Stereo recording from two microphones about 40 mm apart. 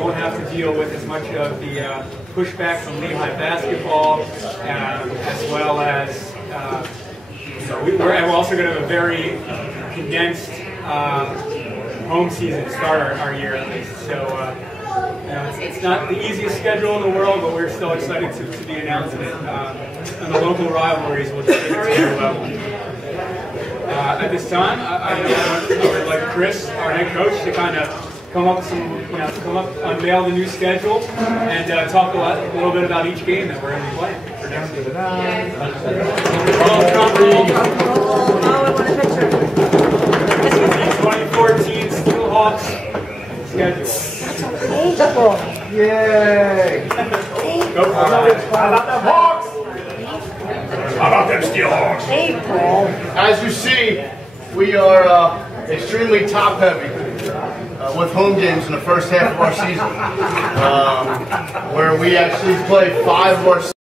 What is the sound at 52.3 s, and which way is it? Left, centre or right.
A man's voice, centre.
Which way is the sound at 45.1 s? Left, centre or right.
Centre.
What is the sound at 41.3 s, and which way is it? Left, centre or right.
Chopping, centre.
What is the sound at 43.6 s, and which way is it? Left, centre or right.
A man's voice, centre.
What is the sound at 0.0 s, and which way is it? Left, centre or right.
A man's voice, centre.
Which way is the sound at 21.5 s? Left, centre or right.
Centre.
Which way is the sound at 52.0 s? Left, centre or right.
Centre.